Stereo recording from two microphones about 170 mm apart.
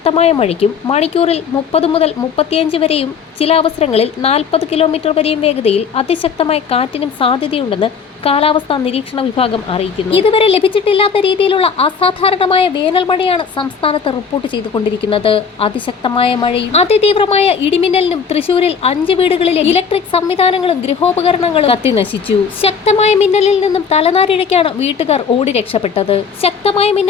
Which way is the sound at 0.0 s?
35° left (ahead or behind).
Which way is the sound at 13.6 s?
30° left (ahead or behind).